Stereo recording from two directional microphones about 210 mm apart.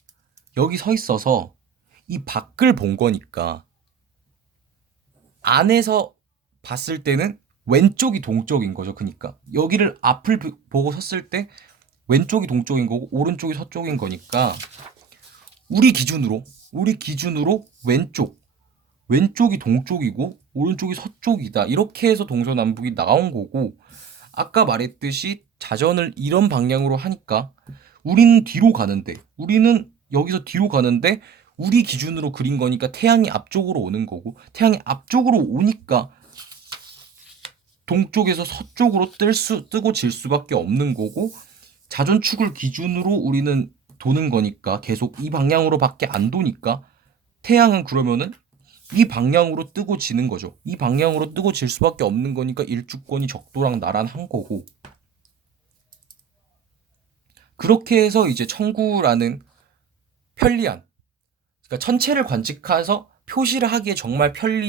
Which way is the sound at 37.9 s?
50° right (ahead or behind).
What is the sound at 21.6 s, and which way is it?
Speech, 50° right (ahead or behind).